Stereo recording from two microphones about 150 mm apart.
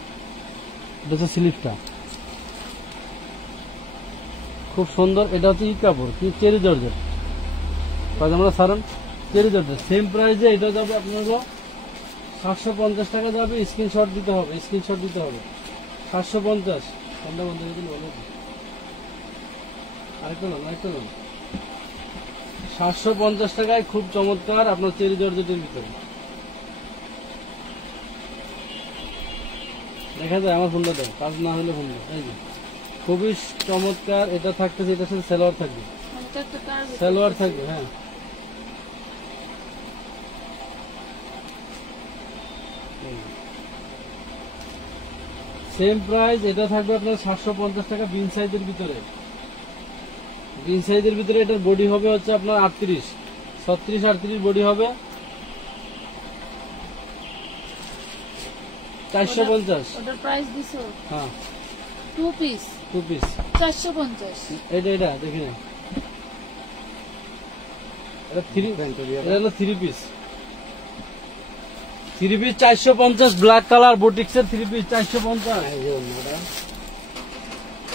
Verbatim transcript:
এটা হচ্ছে স্লিপটা, খুব সুন্দর। এটা হচ্ছে ই কাপড়, কি চেরি জর্জেট, পাজামাটা সারান চেরি জর্জেট। সেম প্রাইসে এটা যাবে আপনার সাতশো পঞ্চাশ টাকা যাবে। স্ক্রিনশট দিতে হবে, স্ক্রিনশট দিতে হবে। সাতশো পঞ্চাশ ঠান্ডা বন্ধ হয়ে গেল। আরেকটা লোন আরেকটা লোন সাতশো পঞ্চাশ টাকায় খুব চমৎকার আপনার চেরি জর্জেটের ভিতরে। দেখা যায় আমার ফোনটা দেয়, কাজ না হলে ফোন দেয়। এই যে খুবই চমৎকার এটা থাকতেছে। এটার সাথে সালোয়ার থাকবে, সালোয়ার থাকবে। হ্যাঁ সেম প্রাইস। এটা থাকবে আপনার সাতশো পঞ্চাশ টাকা বিন সাইজের ভিতরে। বিন সাইজের ভিতরে এটার বডি হবে হচ্ছে আপনার আটত্রিশ, ছত্রিশ আটত্রিশ বডি হবে। চারশো পঞ্চাশ হ্যাঁ টু পিস টু পিস চারশো পঞ্চাশ। এটা এটা দেখি না, এটা থ্রি এটা হলো থ্রি পিস। থ্রি পিস চারশো পঞ্চাশ ব্ল্যাক কালার বুটিক্সের থ্রি পিস চারশো পঞ্চাশ।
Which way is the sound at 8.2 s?
25° left (ahead or behind).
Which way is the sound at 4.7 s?
40° left (ahead or behind).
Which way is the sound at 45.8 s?
50° left (ahead or behind).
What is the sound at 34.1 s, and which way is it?
Speech, 45° left (ahead or behind).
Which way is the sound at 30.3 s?
50° left (ahead or behind).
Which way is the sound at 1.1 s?
35° left (ahead or behind).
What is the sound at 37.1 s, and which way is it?
Speech, 50° left (ahead or behind).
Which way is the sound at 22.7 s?
45° left (ahead or behind).